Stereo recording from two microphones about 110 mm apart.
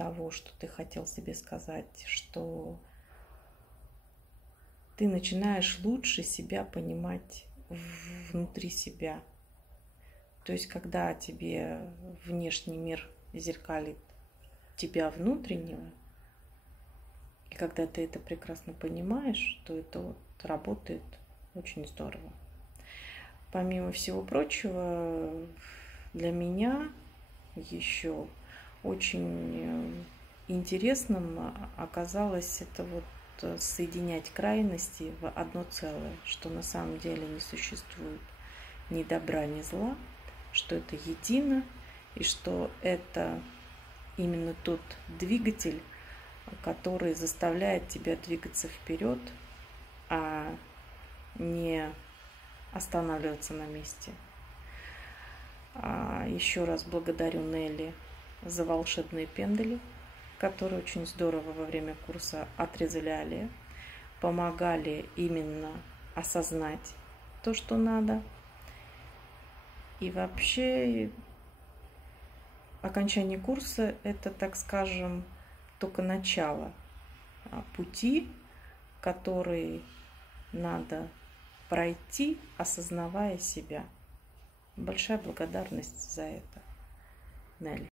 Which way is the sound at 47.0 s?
15° left (ahead or behind).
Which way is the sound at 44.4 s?
20° left (ahead or behind).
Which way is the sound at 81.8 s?
20° left (ahead or behind).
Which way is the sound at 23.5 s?
10° left (ahead or behind).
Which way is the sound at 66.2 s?
15° left (ahead or behind).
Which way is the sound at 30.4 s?
15° left (ahead or behind).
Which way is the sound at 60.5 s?
20° left (ahead or behind).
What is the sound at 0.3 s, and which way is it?
Speech, 15° left (ahead or behind).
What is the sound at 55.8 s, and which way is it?
Speech, 10° left (ahead or behind).